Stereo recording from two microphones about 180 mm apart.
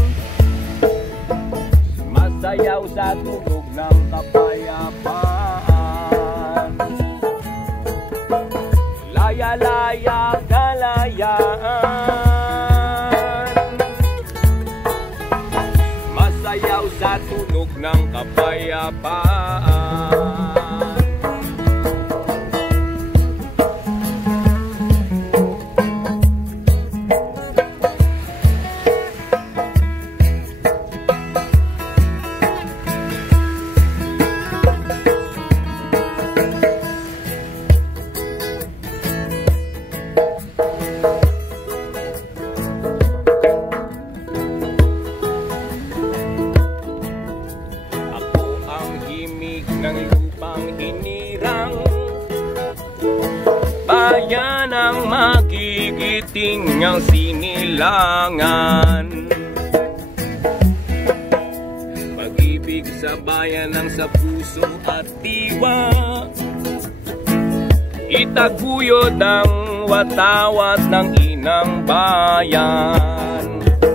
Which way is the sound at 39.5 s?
35° right (ahead or behind).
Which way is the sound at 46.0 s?
25° right (ahead or behind).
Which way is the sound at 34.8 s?
65° right (ahead or behind).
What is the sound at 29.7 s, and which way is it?
Music, 65° right (ahead or behind).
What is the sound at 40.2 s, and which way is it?
Music, 25° right (ahead or behind).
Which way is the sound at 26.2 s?
35° right (ahead or behind).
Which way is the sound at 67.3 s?
10° right (ahead or behind).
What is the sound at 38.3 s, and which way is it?
Music, 20° right (ahead or behind).